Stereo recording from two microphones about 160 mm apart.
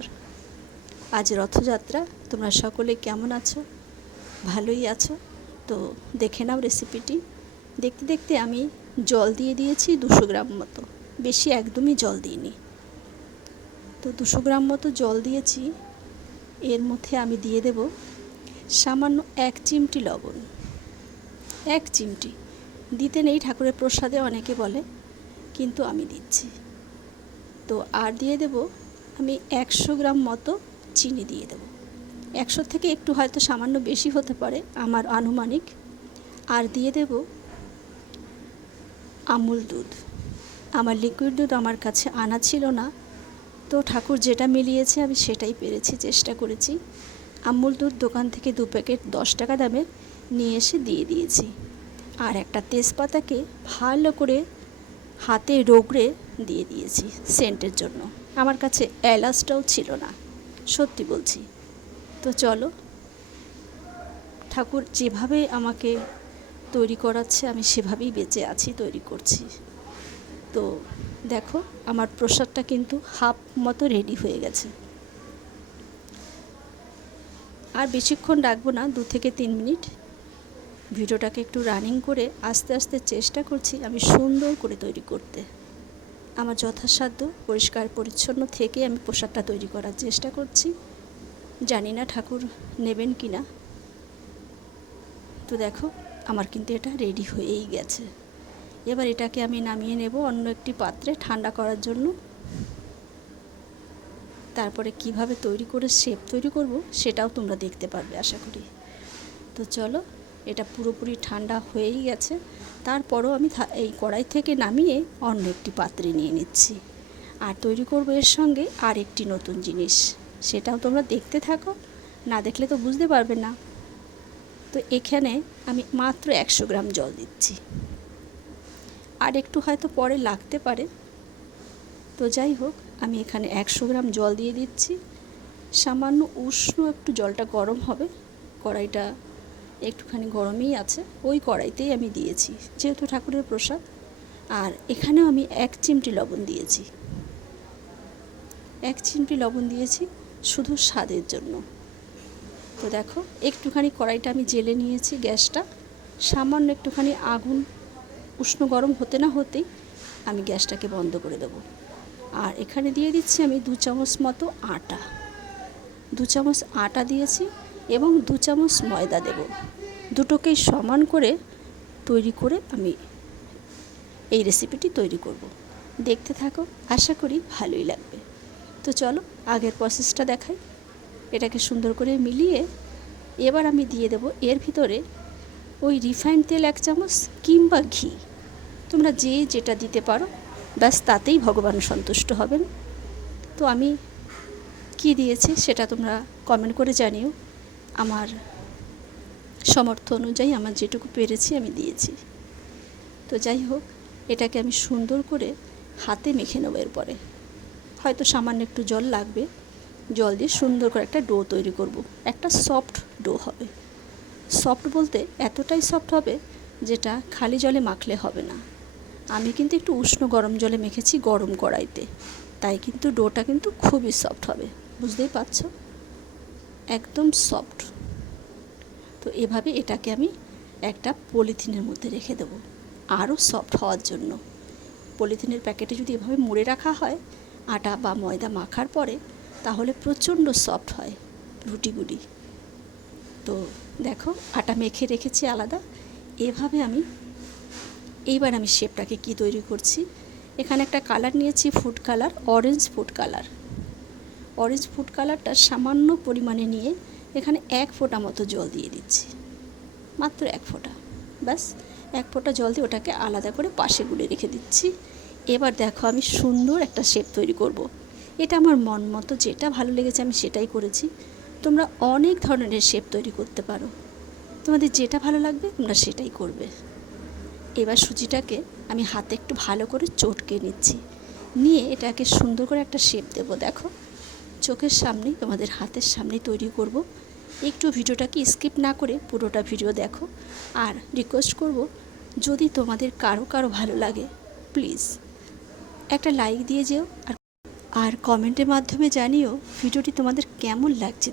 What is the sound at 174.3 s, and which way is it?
A woman's voice, 55° right (ahead or behind).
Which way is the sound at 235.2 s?
55° right (ahead or behind).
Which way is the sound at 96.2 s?
55° right (ahead or behind).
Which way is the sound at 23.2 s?
55° right (ahead or behind).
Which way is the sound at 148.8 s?
55° right (ahead or behind).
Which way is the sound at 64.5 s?
55° right (ahead or behind).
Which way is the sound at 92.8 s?
55° right (ahead or behind).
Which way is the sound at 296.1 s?
60° right (ahead or behind).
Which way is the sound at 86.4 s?
55° right (ahead or behind).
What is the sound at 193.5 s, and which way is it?
A woman's voice, 50° right (ahead or behind).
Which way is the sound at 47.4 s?
50° right (ahead or behind).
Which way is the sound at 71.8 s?
55° right (ahead or behind).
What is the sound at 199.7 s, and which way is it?
A woman's voice, 50° right (ahead or behind).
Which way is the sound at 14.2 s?
55° right (ahead or behind).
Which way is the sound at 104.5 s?
60° right (ahead or behind).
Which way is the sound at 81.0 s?
55° right (ahead or behind).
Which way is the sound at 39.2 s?
55° right (ahead or behind).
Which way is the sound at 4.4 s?
50° right (ahead or behind).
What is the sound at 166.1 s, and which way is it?
A woman's voice, 55° right (ahead or behind).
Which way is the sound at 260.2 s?
55° right (ahead or behind).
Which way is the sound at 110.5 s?
55° right (ahead or behind).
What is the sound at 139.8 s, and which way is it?
A woman's voice, 55° right (ahead or behind).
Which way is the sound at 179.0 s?
50° right (ahead or behind).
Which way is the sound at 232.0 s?
55° right (ahead or behind).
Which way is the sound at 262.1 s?
50° right (ahead or behind).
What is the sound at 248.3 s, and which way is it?
A woman's voice, 55° right (ahead or behind).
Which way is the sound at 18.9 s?
50° right (ahead or behind).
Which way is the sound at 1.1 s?
55° right (ahead or behind).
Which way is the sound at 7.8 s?
55° right (ahead or behind).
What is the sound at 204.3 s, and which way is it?
A woman's voice, 55° right (ahead or behind).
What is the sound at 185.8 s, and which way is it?
A woman's voice, 55° right (ahead or behind).